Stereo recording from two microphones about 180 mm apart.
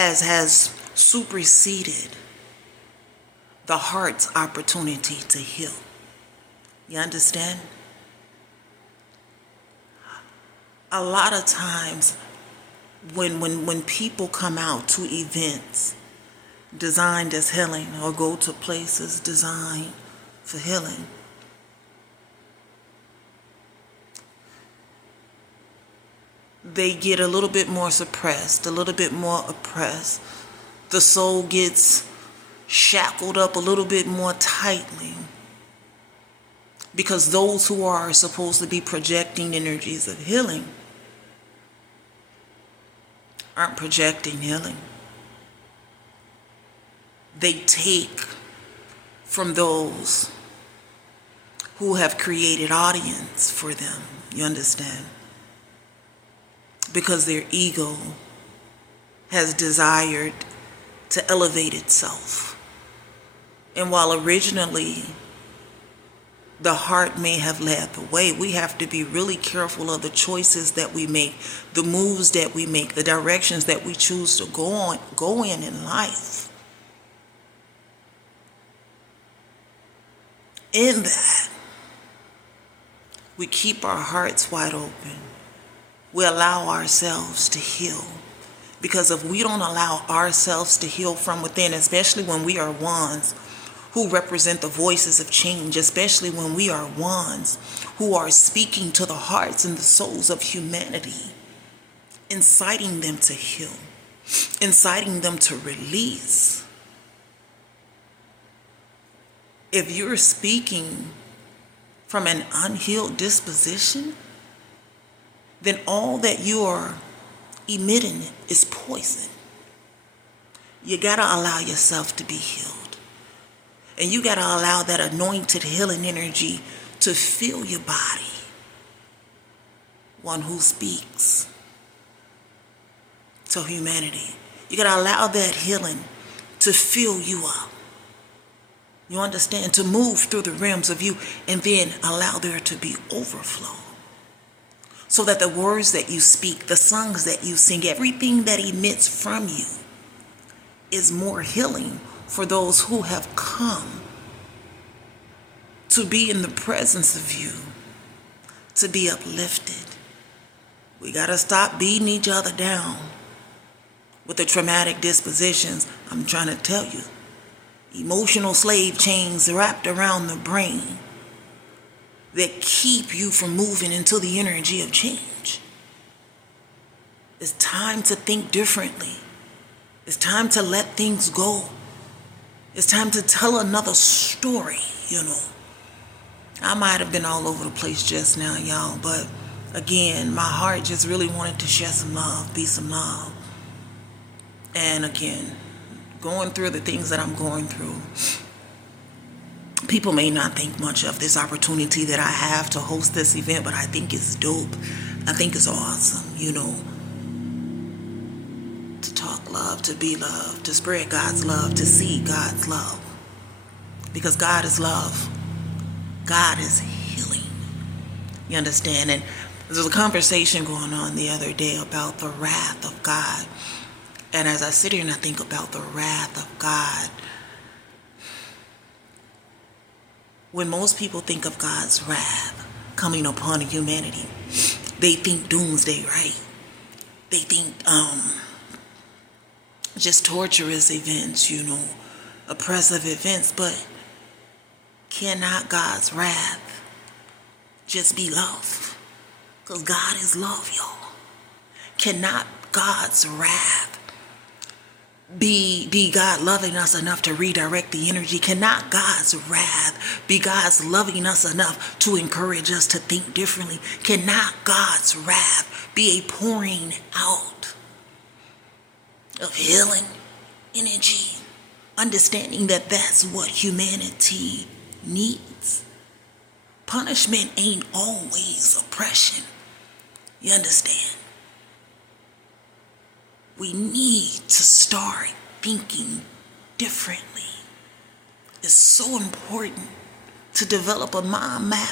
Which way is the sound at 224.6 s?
20° right (ahead or behind).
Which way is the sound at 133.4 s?
15° right (ahead or behind).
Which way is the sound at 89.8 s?
15° right (ahead or behind).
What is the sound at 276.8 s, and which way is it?
A woman's voice, 15° right (ahead or behind).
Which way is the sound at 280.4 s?
15° right (ahead or behind).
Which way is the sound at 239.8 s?
20° right (ahead or behind).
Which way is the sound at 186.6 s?
15° right (ahead or behind).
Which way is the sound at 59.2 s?
15° right (ahead or behind).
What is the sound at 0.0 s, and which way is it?
Speech, 15° right (ahead or behind).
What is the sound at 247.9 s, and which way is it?
A woman's voice, 15° right (ahead or behind).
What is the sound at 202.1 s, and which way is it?
Speech, 15° right (ahead or behind).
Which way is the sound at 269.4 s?
20° right (ahead or behind).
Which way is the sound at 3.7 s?
15° right (ahead or behind).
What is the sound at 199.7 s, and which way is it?
Speech, 15° right (ahead or behind).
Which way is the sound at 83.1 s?
15° right (ahead or behind).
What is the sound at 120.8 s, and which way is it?
Speech, 10° right (ahead or behind).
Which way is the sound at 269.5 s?
20° right (ahead or behind).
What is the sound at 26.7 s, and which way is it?
A woman's voice, 20° right (ahead or behind).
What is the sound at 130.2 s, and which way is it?
Speech, 15° right (ahead or behind).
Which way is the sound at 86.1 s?
15° right (ahead or behind).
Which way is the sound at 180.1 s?
15° right (ahead or behind).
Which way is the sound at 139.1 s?
15° right (ahead or behind).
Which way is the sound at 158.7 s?
15° right (ahead or behind).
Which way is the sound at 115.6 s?
15° right (ahead or behind).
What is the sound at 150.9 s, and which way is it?
Speech, 15° right (ahead or behind).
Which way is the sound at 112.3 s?
15° right (ahead or behind).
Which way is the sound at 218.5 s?
20° right (ahead or behind).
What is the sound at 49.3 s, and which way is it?
Speech, 15° right (ahead or behind).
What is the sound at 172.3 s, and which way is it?
Speech, 15° right (ahead or behind).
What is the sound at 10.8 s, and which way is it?
Speech, 15° right (ahead or behind).